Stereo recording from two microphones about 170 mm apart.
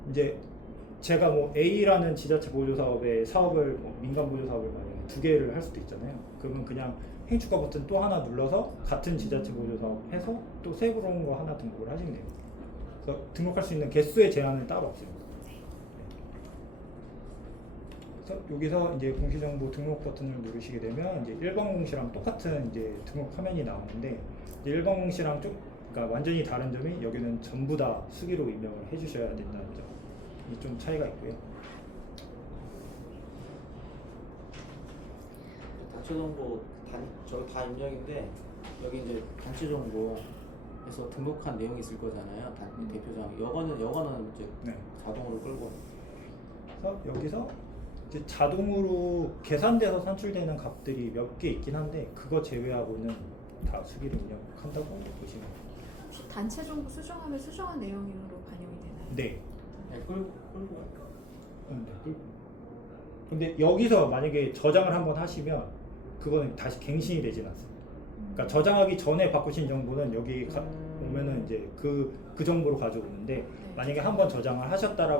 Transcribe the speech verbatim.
이제 제가 뭐 A라는 지자체 보조사업의 사업을 뭐 민간 보조사업을 만약에 두 개를 할 수도 있잖아요. 그러면 그냥 행추가 버튼 또 하나 눌러서 같은 지자체 보조사업 해서 또 새로운 거 하나 등록을 하시면 돼요. 그래서 등록할 수 있는 개수의 제한은 따로 없어요. 그래서 여기서 이제 공시정보 등록 버튼을 누르시게 되면 이제 일반 공시랑 똑같은 이제 등록 화면이 나오는데 이제 일반 공시랑 좀 그러니까 완전히 다른 점이 여기는 전부 다 수기로 입력을 해주셔야 된다는 점. 이 좀 차이가 있고요. 단체 정보 저기 다 입력인데 여기 이제 단체 정보에서 등록한 내용이 있을 거잖아요. 단, 대표장. 여거는 여거는 이제 네. 자동으로 끌고. 그래서 여기서 이제 자동으로 계산돼서 산출되는 값들이 몇 개 있긴 한데 그거 제외하고는 다 수기로 입력한다고 보시면 돼요. 혹시 단체 정보 수정하면 수정한 내용으로 반영이 되나요? 네. 네, 끌고 끌고 갈까? 응, 네, 끌고. 근데 여기서 만약에 저장을 한번 하시면 그거는 다시 갱신이 되진 않습니다. 그러니까 저장하기 전에 바꾸신 정보는 여기 가, 오면은 이제 그, 그 정보로 가져오는데 만약에 한번 저장을 하셨다라고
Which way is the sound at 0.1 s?
65° left (ahead or behind).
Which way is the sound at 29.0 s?
60° left (ahead or behind).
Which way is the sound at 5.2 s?
65° left (ahead or behind).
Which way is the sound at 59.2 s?
60° left (ahead or behind).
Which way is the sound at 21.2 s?
65° left (ahead or behind).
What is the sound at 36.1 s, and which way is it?
Speech, 45° left (ahead or behind).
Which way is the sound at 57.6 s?
20° right (ahead or behind).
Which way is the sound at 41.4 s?
50° left (ahead or behind).